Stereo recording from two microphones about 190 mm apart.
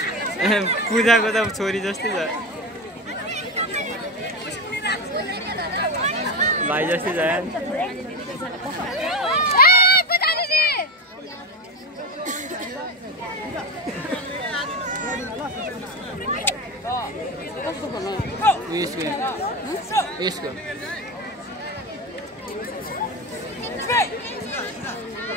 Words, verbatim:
पूजाको त छोरी जस्तै छ भाइ जस्तै छ यसको यसको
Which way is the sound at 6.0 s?
40° right (ahead or behind).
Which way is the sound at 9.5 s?
55° left (ahead or behind).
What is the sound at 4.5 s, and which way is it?
Chatter, 60° left (ahead or behind).